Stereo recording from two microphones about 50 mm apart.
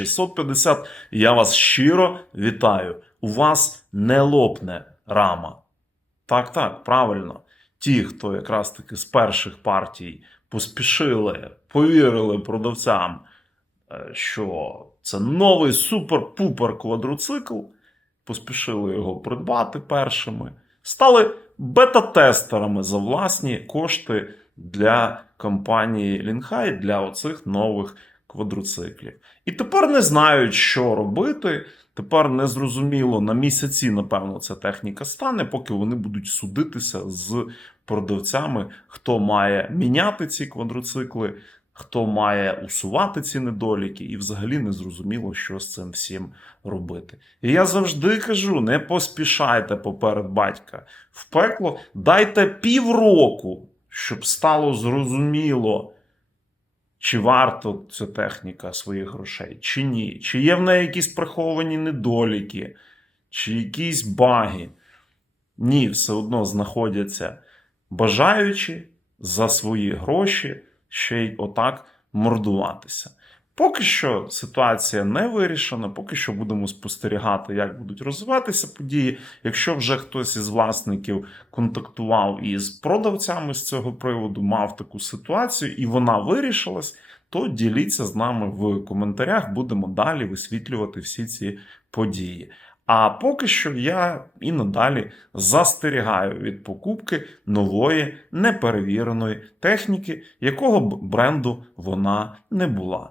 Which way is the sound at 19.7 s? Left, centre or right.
Left.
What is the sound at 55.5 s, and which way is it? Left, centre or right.
Speech, left.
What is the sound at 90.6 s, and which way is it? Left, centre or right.
Speech, centre.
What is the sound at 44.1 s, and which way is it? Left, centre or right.
Speech, left.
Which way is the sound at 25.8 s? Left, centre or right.
Centre.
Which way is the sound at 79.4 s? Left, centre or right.
Left.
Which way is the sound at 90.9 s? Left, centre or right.
Left.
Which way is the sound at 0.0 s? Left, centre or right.
Left.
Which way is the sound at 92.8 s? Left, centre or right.
Left.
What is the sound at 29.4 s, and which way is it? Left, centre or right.
Speech, centre.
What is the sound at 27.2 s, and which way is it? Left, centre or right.
Speech, left.